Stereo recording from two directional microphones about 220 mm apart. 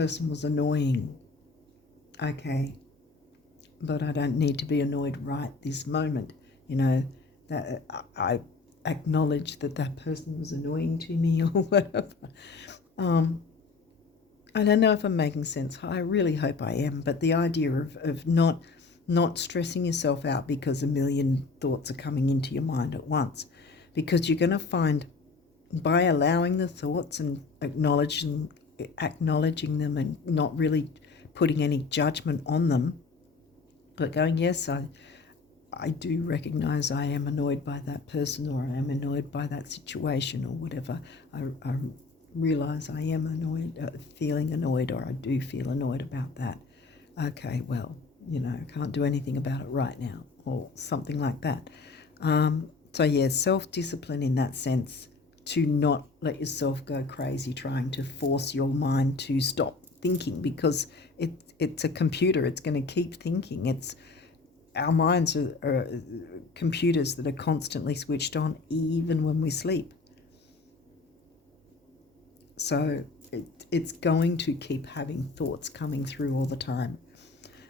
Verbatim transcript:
person was annoying. Okay, but I don't need to be annoyed right this moment. You know, that I acknowledge that that person was annoying to me or whatever. Um, I don't know if I'm making sense. I really hope I am. But the idea of, of not not stressing yourself out because a million thoughts are coming into your mind at once, because you're going to find by allowing the thoughts and acknowledging acknowledging them and not really putting any judgment on them, but going, yes, I I do recognize I am annoyed by that person, or I am annoyed by that situation, or whatever. I, I realize I am annoyed, uh, feeling annoyed, or I do feel annoyed about that. Okay, well, you know, can't do anything about it right now, or something like that. Um, so yeah, self-discipline in that sense, to not let yourself go crazy trying to force your mind to stop thinking, because it, it's a computer. It's going to keep thinking. It's our minds are, are computers that are constantly switched on even when we sleep. So it, it's going to keep having thoughts coming through all the time.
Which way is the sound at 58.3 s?
50° left (ahead or behind).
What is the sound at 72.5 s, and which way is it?
Speech, 50° left (ahead or behind).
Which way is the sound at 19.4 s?
50° left (ahead or behind).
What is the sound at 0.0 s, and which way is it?
Speech, 50° left (ahead or behind).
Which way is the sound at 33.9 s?
50° left (ahead or behind).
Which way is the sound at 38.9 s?
55° left (ahead or behind).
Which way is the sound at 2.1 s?
50° left (ahead or behind).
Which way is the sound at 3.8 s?
50° left (ahead or behind).